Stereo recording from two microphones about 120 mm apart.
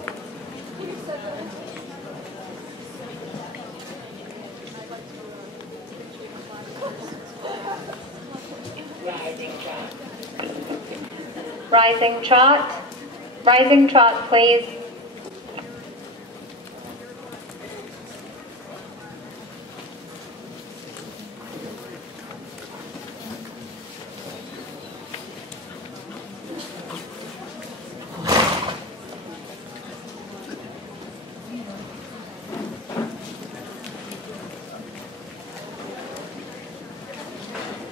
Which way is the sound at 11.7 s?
45° right (ahead or behind).